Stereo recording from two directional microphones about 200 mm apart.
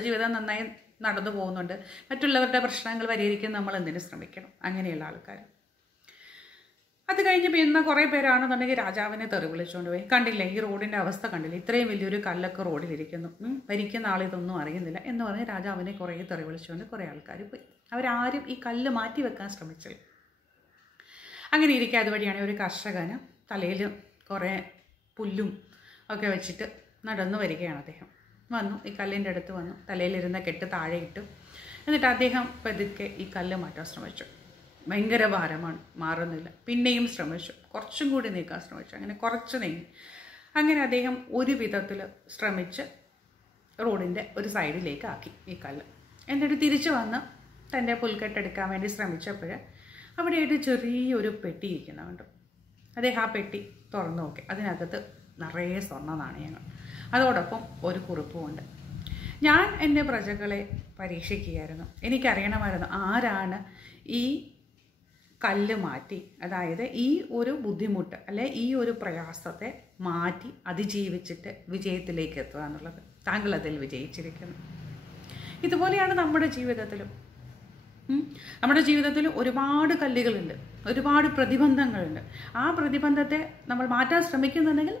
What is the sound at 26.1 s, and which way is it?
A man's voice, 5° right (ahead or behind).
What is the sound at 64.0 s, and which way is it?
Speech, 5° right (ahead or behind).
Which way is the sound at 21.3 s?
5° right (ahead or behind).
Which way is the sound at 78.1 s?
5° right (ahead or behind).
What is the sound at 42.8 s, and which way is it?
A woman's voice, 5° right (ahead or behind).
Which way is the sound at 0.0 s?
5° right (ahead or behind).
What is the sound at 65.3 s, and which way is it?
A woman's voice, 5° right (ahead or behind).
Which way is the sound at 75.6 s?
5° right (ahead or behind).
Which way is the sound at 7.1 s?
5° right (ahead or behind).